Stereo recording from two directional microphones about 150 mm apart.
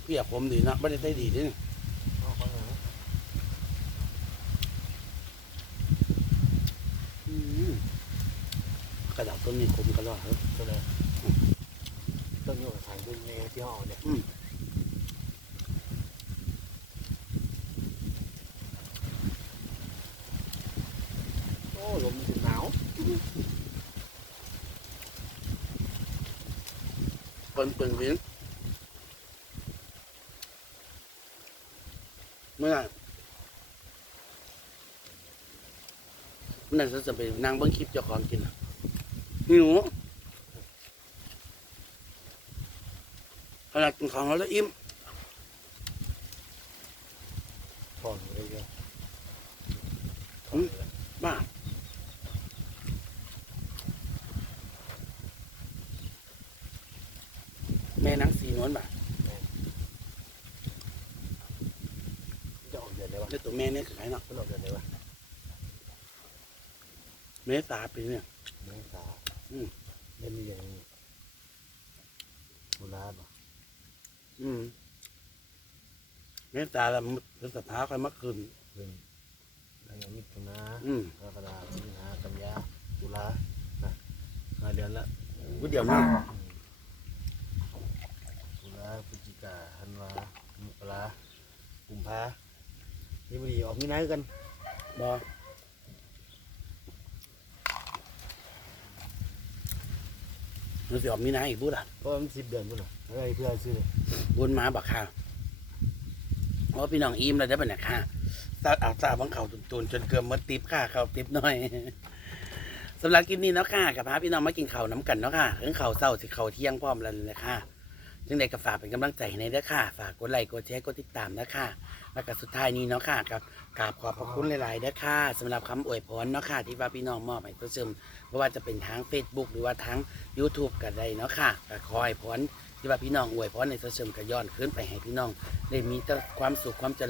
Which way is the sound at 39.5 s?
10° left (ahead or behind).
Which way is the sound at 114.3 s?
10° left (ahead or behind).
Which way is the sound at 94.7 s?
10° left (ahead or behind).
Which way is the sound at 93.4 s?
15° right (ahead or behind).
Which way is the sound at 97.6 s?
20° left (ahead or behind).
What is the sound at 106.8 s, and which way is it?
Speech, 10° left (ahead or behind).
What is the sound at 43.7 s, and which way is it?
Speech, 5° left (ahead or behind).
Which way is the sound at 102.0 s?
20° right (ahead or behind).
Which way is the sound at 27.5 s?
5° left (ahead or behind).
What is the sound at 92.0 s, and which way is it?
Speech, 15° right (ahead or behind).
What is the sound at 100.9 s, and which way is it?
Speech, 10° left (ahead or behind).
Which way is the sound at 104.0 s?
10° left (ahead or behind).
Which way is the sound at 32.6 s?
5° left (ahead or behind).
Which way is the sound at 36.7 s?
10° left (ahead or behind).